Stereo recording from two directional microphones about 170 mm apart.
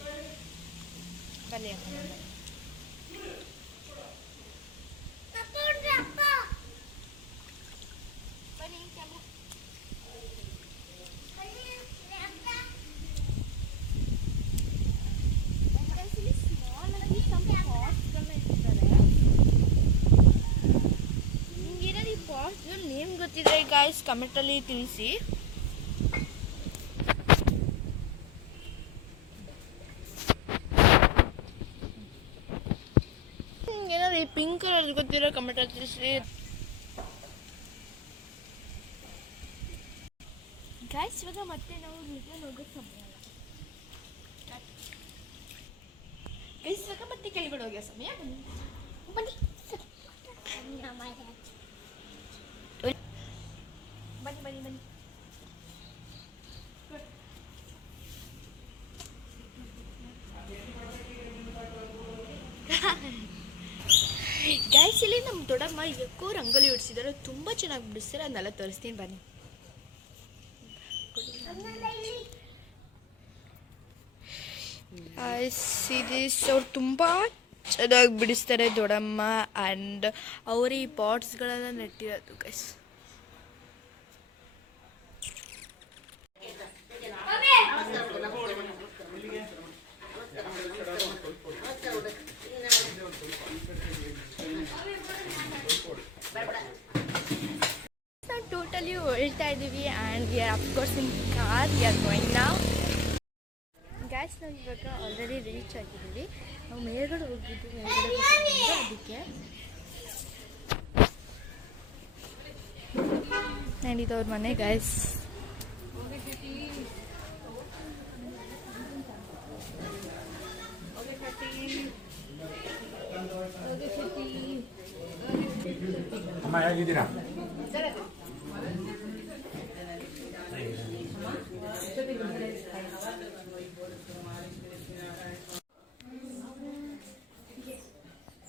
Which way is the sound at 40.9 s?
5° left (ahead or behind).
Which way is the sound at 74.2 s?
5° right (ahead or behind).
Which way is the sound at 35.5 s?
20° right (ahead or behind).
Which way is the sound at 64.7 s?
25° right (ahead or behind).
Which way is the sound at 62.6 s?
15° right (ahead or behind).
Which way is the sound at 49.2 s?
25° left (ahead or behind).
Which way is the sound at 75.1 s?
10° left (ahead or behind).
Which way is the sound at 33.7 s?
30° right (ahead or behind).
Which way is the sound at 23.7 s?
20° left (ahead or behind).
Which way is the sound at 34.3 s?
35° right (ahead or behind).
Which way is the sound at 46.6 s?
15° right (ahead or behind).